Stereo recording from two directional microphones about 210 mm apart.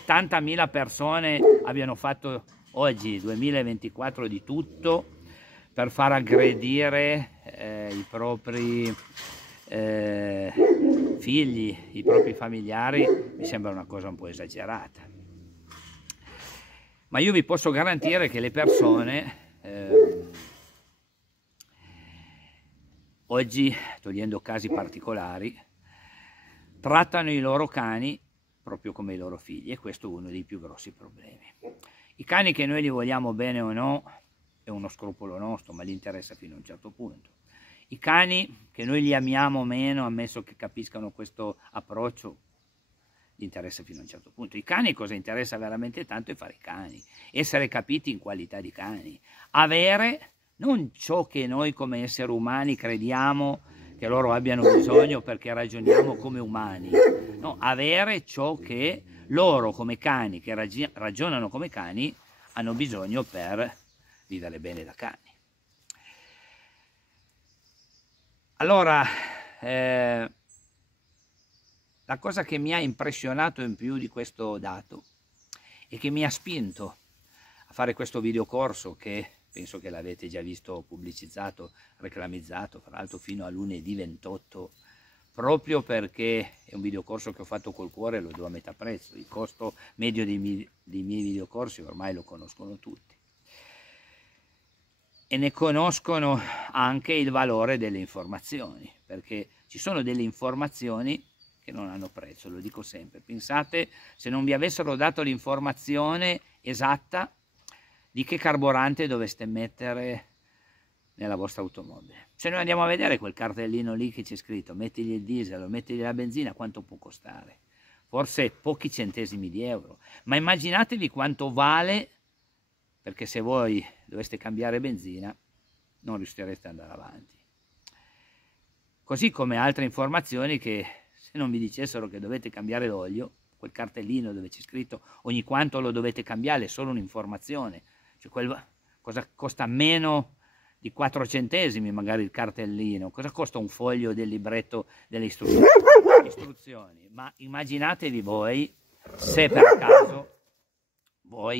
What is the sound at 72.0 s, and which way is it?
Speech, 5° left (ahead or behind).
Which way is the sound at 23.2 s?
5° left (ahead or behind).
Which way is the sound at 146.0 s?
Centre (ahead or behind).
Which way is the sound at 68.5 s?
Centre (ahead or behind).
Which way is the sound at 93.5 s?
5° left (ahead or behind).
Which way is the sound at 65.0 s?
Centre (ahead or behind).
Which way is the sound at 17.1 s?
5° left (ahead or behind).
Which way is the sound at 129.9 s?
5° left (ahead or behind).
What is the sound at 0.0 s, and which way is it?
Speech, 10° left (ahead or behind).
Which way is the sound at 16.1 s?
5° left (ahead or behind).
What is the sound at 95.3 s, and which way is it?
Speech, 5° left (ahead or behind).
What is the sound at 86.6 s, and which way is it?
Speech, 5° left (ahead or behind).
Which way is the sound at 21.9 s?
5° left (ahead or behind).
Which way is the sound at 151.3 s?
5° left (ahead or behind).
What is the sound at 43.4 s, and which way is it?
Speech, 10° left (ahead or behind).